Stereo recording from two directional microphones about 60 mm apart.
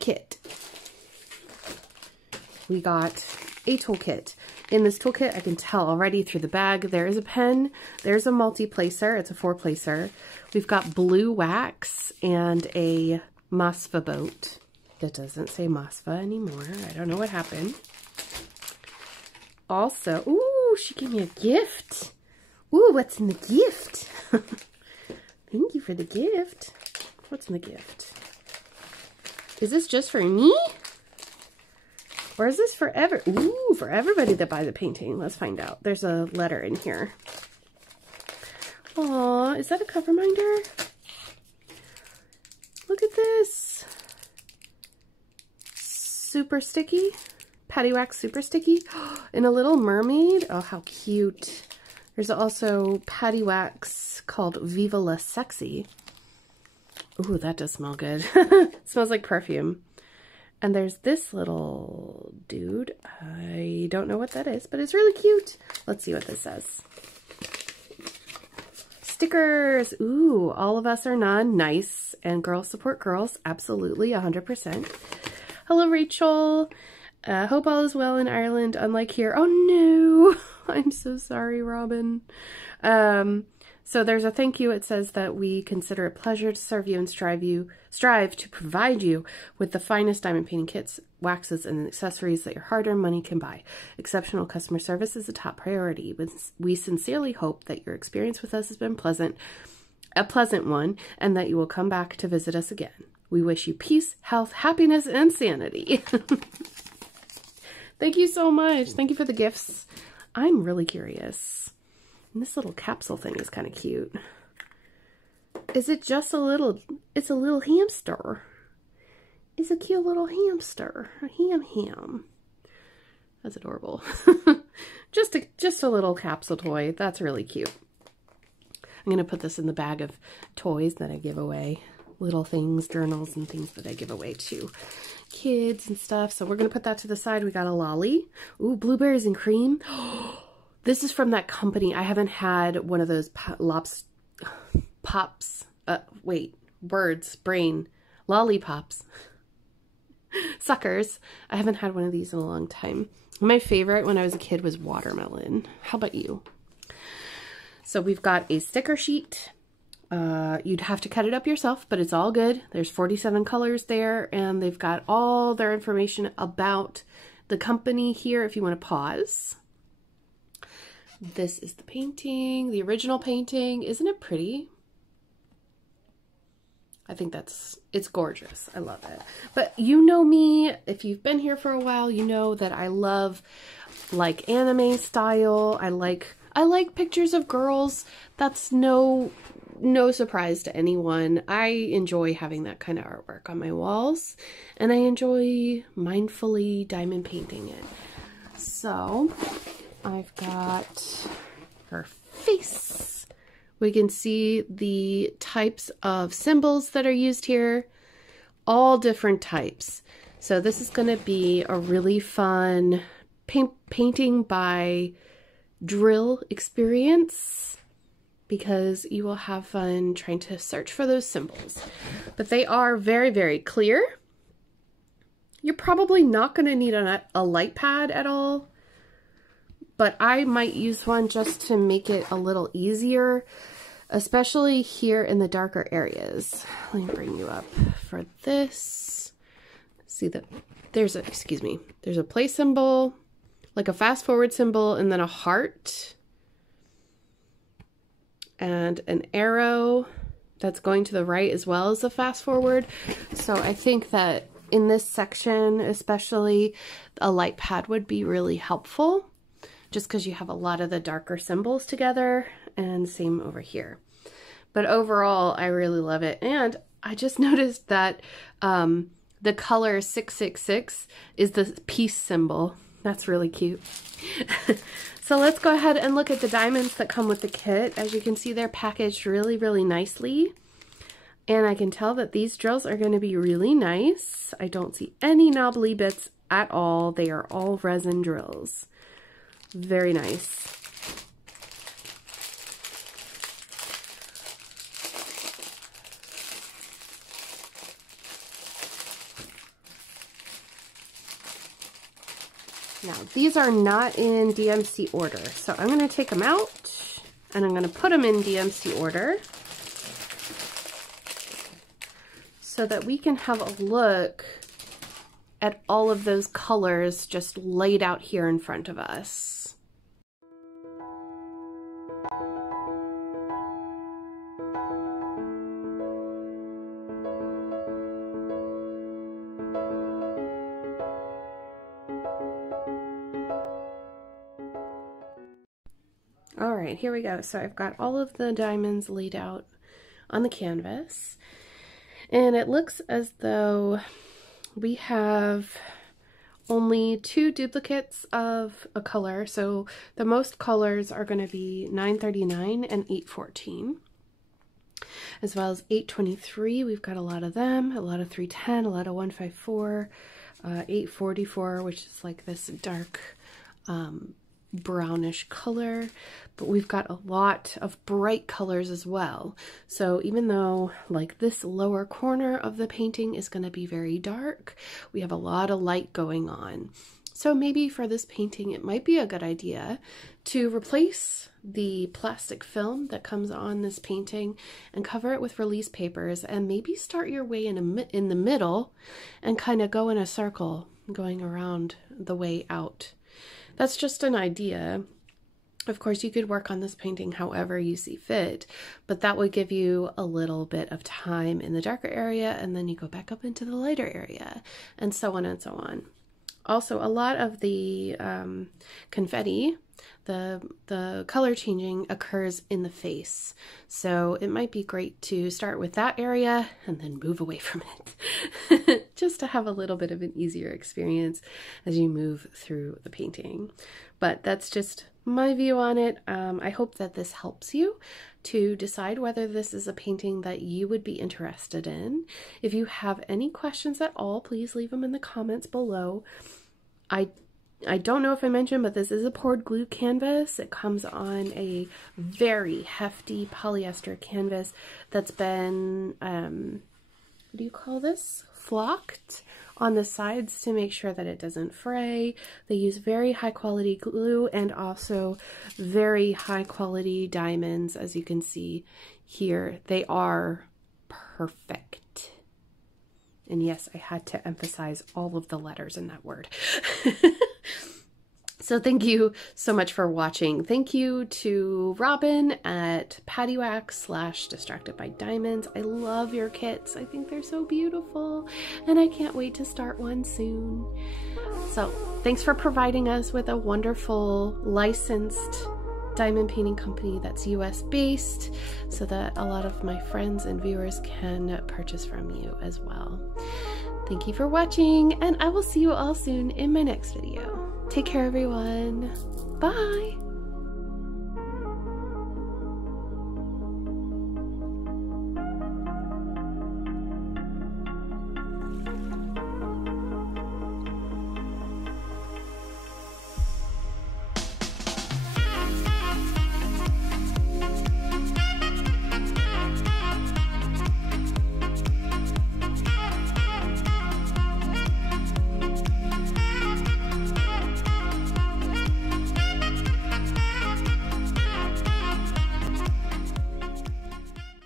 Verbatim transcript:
kit. We got a toolkit. In this toolkit, I can tell already through the bag, there is a pen, there's a multi-placer, it's a four-placer. We've got blue wax and a Mosfa boat. That doesn't say Mosfa anymore. I don't know what happened. Also, ooh, she gave me a gift. Ooh, what's in the gift? Thank you for the gift. What's in the gift? Is this just for me? Or is this for ever? Ooh, for everybody that buys a painting. Let's find out. There's a letter in here. Aw, is that a cover minder? Look at this. Super sticky. Patty Wax super sticky. And a little mermaid. Oh, how cute. There's also Patty Wax called Viva La Sexy. Ooh, that does smell good. Smells like perfume. And there's this little dude. I don't know what that is, but it's really cute. Let's see what this says. Stickers. Ooh, all of us are non nice and girls support girls. Absolutely, one hundred percent. Hello, Rachel. Uh, hope all is well in Ireland, unlike here. Oh no, I'm so sorry, Robin. Um, so there's a thank you. It says that we consider it a pleasure to serve you and strive you, strive to provide you with the finest diamond painting kits, waxes, and accessories that your hard-earned money can buy. Exceptional customer service is a top priority. We sincerely hope that your experience with us has been pleasant, a pleasant one, and that you will come back to visit us again. We wish you peace, health, happiness, and sanity. Thank you so much. Thank you for the gifts. I'm really curious. And this little capsule thing is kind of cute. Is it just a little, it's a little hamster. It's a cute little hamster. A ham ham. That's adorable. just, a, just a little capsule toy. That's really cute. I'm going to put this in the bag of toys that I give away. Little things, journals, and things that I give away to kids and stuff. So we're going to put that to the side. We got a lolly. Ooh, blueberries and cream. This is from that company. I haven't had one of those pop, lops, pops. Uh, wait, words, brain, lollipops. Suckers. I haven't had one of these in a long time. My favorite when I was a kid was watermelon. How about you? So we've got a sticker sheet. Uh, you'd have to cut it up yourself, but it's all good. There's forty-seven colors there, and they've got all their information about the company here if you want to pause. This is the painting, the original painting. Isn't it pretty? I think that's, it's gorgeous. I love it. But you know me, if you've been here for a while, you know that I love like anime style. I like, I like pictures of girls. That's no... no surprise to anyone. I enjoy having that kind of artwork on my walls, and I enjoy mindfully diamond painting it. So I've got her face. We can see the types of symbols that are used here, all different types. So this is going to be a really fun paint painting by drill experience, because you will have fun trying to search for those symbols. But they are very, very clear. You're probably not going to need a, a light pad at all, but I might use one just to make it a little easier, especially here in the darker areas. Let me bring you up for this. See that there's a, excuse me, there's a play symbol, like a fast forward symbol, and then a heart, and an arrow that's going to the right as well as the fast forward. So I think that in this section, especially, a light pad would be really helpful, just because you have a lot of the darker symbols together, and same over here. But overall, I really love it. And I just noticed that um, the color six six six is the peace symbol. That's really cute. So let's go ahead and look at the diamonds that come with the kit. As you can see, they're packaged really, really nicely. And I can tell that these drills are going to be really nice. I don't see any knobbly bits at all. They are all resin drills. Very nice. Now, these are not in D M C order, so I'm going to take them out and I'm going to put them in D M C order so that we can have a look at all of those colors just laid out here in front of us. All right, here we go. So I've got all of the diamonds laid out on the canvas, and it looks as though we have only two duplicates of a color. So the most colors are going to be nine thirty-nine and eight fourteen, as well as eight twenty-three. We've got a lot of them, a lot of three ten, a lot of one fifty-four, uh, eight forty-four, which is like this dark um, brownish color, but we've got a lot of bright colors as well. So even though like this lower corner of the painting is going to be very dark, we have a lot of light going on. So maybe for this painting it might be a good idea to replace the plastic film that comes on this painting and cover it with release papers, and maybe start your way in, a, in the middle and kind of go in a circle going around the way out. That's just an idea. Of course, you could work on this painting however you see fit, but that would give you a little bit of time in the darker area, and then you go back up into the lighter area, and so on and so on. Also, a lot of the um, confetti, the, the color changing occurs in the face. So it might be great to start with that area and then move away from it, just to have a little bit of an easier experience as you move through the painting. But that's just my view on it. Um, I hope that this helps you to decide whether this is a painting that you would be interested in. If you have any questions at all, please leave them in the comments below. I I don't know if I mentioned, but this is a poured glue canvas. It comes on a very hefty polyester canvas that's been, um, what do you call this? Flocked on the sides to make sure that it doesn't fray. They use very high quality glue and also very high quality diamonds, as you can see here. They are perfect. And yes, I had to emphasize all of the letters in that word. So thank you so much for watching. Thank you to Robin at Pattywax slash Distracted by Diamonds. I love your kits. I think they're so beautiful, and I can't wait to start one soon. So thanks for providing us with a wonderful licensed diamond painting company that's U S based, so that a lot of my friends and viewers can purchase from you as well. Thank you for watching, and I will see you all soon in my next video. Take care, everyone. Bye!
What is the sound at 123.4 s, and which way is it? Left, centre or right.
Speech, centre.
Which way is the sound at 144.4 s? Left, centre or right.
Right.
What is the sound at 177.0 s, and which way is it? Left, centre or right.
Speech, centre.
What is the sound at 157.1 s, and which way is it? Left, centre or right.
Speech, centre.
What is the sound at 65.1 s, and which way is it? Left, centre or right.
Speech, right.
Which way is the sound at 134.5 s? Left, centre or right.
Right.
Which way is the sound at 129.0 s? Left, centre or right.
Centre.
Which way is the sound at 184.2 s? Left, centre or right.
Right.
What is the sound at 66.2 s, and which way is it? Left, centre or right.
Speech, right.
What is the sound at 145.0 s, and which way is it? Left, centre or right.
A woman's voice, centre.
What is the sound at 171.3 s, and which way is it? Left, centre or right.
Speech, centre.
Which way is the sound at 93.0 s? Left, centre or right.
Right.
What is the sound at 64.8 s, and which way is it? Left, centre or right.
Speech, right.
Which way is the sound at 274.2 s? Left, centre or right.
Centre.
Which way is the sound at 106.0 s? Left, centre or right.
Right.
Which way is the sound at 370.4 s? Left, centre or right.
Right.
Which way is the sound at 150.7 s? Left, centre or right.
Centre.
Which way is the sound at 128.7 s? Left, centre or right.
Right.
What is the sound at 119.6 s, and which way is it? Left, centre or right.
Speech, right.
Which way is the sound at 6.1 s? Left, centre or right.
Right.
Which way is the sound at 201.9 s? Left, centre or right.
Centre.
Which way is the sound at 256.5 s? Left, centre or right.
Centre.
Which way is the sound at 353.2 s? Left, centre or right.
Centre.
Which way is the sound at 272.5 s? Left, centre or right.
Right.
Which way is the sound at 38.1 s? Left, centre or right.
Right.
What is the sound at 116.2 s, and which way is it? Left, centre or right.
Speech, right.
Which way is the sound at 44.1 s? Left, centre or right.
Centre.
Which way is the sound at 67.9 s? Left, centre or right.
Right.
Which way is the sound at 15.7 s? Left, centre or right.
Right.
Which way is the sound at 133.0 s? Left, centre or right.
Right.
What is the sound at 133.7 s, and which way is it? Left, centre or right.
Speech, centre.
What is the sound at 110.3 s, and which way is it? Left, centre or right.
Speech, right.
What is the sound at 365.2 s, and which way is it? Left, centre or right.
Speech, centre.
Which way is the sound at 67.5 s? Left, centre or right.
Centre.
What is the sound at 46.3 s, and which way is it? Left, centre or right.
Speech, right.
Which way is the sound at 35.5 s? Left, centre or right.
Right.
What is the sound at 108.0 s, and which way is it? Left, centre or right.
A woman's voice, right.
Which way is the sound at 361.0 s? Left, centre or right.
Right.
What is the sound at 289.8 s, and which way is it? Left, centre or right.
Speech, right.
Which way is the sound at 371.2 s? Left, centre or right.
Right.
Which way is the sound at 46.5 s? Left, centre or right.
Right.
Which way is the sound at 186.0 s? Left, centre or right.
Right.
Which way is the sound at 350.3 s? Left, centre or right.
Centre.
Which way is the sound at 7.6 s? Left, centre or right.
Right.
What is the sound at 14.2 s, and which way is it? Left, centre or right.
A woman's voice, right.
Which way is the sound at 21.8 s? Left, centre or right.
Right.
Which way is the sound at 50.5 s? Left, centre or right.
Right.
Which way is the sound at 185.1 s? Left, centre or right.
Right.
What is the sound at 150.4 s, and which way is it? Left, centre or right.
Speech, right.